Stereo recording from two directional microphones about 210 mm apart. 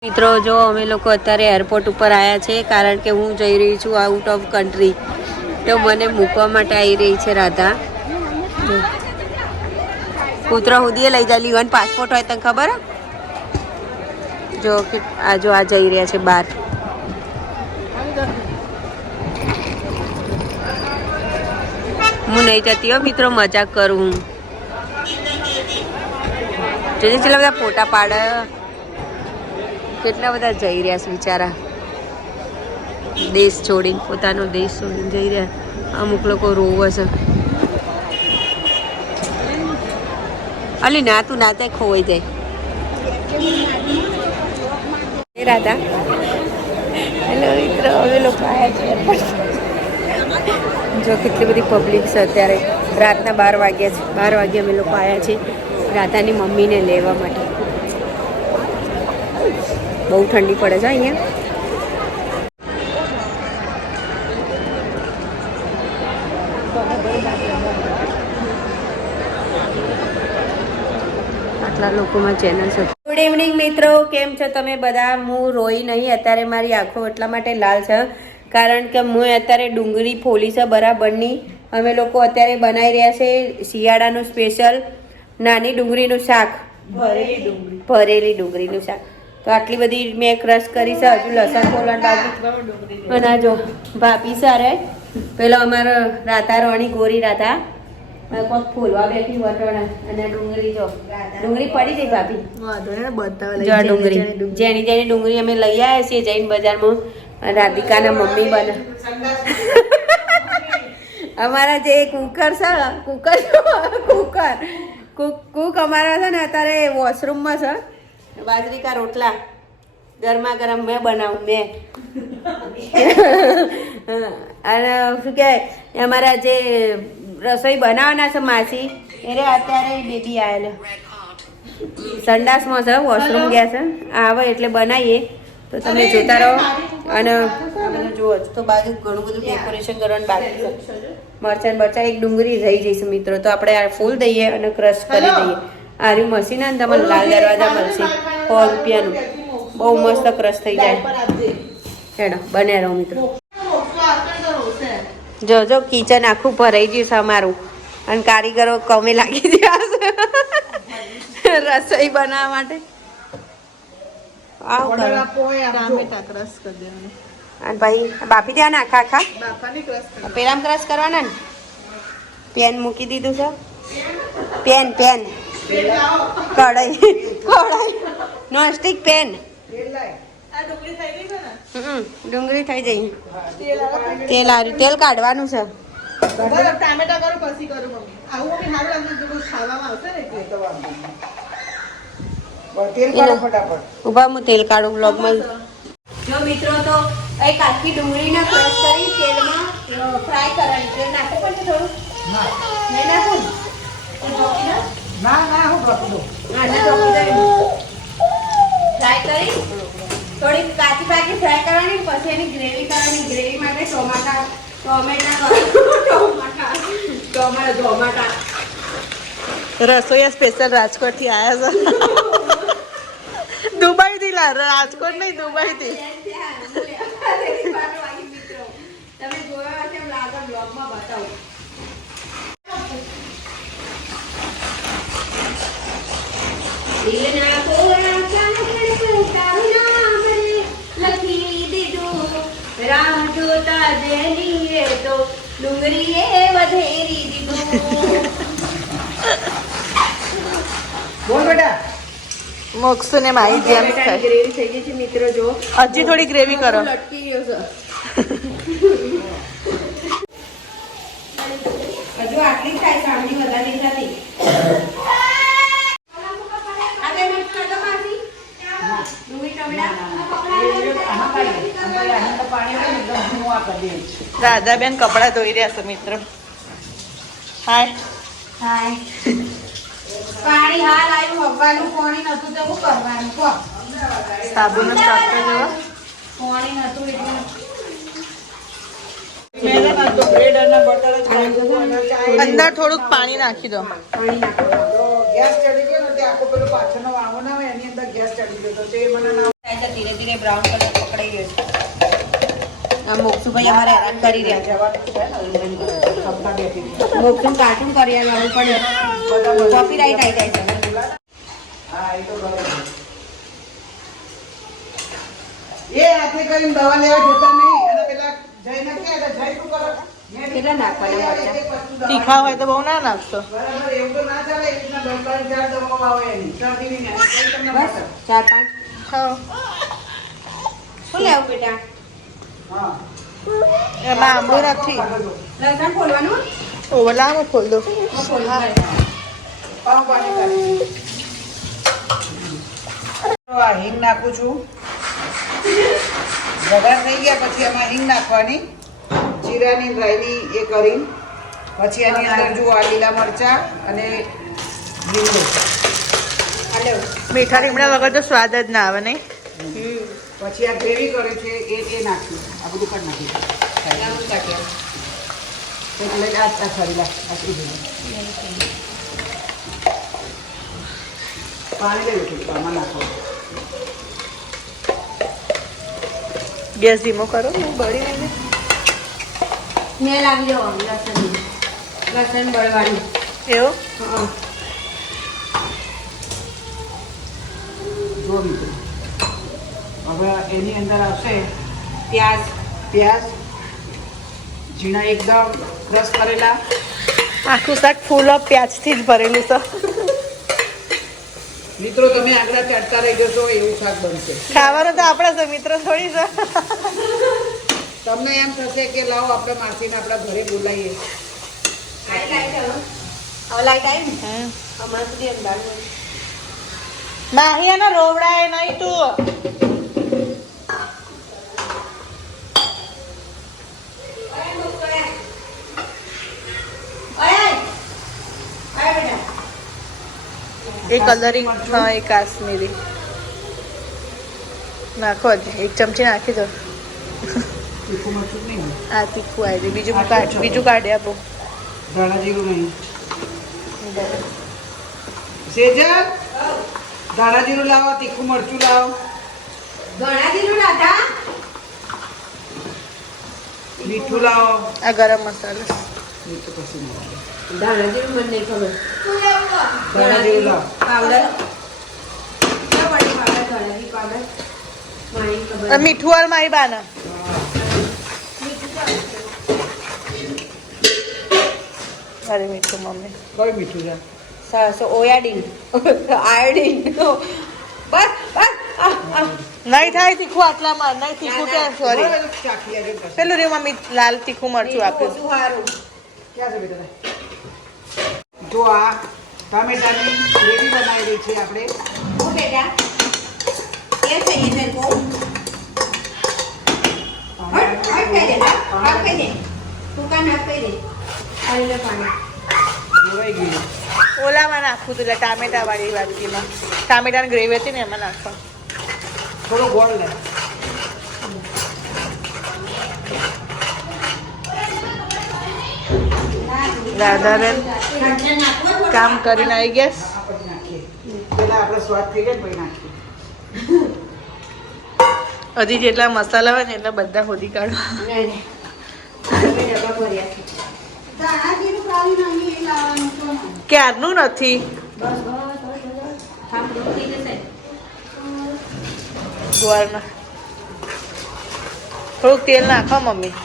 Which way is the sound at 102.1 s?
5° left (ahead or behind).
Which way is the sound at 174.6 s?
10° left (ahead or behind).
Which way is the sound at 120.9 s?
10° left (ahead or behind).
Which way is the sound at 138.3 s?
15° right (ahead or behind).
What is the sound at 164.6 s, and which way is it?
A woman's voice, 10° left (ahead or behind).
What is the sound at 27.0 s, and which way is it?
A woman's voice, 10° left (ahead or behind).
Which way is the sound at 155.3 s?
5° left (ahead or behind).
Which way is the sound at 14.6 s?
15° left (ahead or behind).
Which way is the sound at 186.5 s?
50° left (ahead or behind).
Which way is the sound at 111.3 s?
15° left (ahead or behind).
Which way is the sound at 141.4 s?
10° left (ahead or behind).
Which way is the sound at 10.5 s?
5° left (ahead or behind).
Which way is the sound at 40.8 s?
Centre (ahead or behind).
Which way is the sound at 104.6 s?
5° right (ahead or behind).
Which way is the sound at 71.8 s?
10° left (ahead or behind).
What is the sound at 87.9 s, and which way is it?
A woman's voice, 10° left (ahead or behind).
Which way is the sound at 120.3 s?
5° right (ahead or behind).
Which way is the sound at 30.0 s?
15° left (ahead or behind).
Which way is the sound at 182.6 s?
10° left (ahead or behind).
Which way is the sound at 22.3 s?
10° left (ahead or behind).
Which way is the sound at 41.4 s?
25° left (ahead or behind).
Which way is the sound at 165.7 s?
25° left (ahead or behind).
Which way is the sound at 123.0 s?
15° left (ahead or behind).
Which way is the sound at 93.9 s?
20° right (ahead or behind).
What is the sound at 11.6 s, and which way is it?
Speech, centre (ahead or behind).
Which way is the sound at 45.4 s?
Centre (ahead or behind).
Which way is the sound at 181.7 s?
Centre (ahead or behind).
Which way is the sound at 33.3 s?
15° left (ahead or behind).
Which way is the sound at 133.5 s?
5° left (ahead or behind).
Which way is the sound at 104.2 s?
15° left (ahead or behind).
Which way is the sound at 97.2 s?
Centre (ahead or behind).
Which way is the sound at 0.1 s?
5° left (ahead or behind).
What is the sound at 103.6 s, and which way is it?
A woman's voice, 5° right (ahead or behind).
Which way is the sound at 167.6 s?
15° left (ahead or behind).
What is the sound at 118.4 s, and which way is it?
A woman's voice, 20° right (ahead or behind).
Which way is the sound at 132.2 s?
10° left (ahead or behind).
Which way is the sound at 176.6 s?
15° left (ahead or behind).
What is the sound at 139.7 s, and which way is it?
A woman's voice, centre (ahead or behind).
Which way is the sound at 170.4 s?
Centre (ahead or behind).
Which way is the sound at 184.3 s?
25° left (ahead or behind).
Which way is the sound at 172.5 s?
15° left (ahead or behind).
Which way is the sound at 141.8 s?
15° left (ahead or behind).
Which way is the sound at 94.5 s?
Centre (ahead or behind).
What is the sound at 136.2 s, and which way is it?
A woman's voice, 5° left (ahead or behind).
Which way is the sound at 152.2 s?
5° left (ahead or behind).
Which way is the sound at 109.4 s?
10° left (ahead or behind).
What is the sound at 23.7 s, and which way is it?
A woman's voice, 5° left (ahead or behind).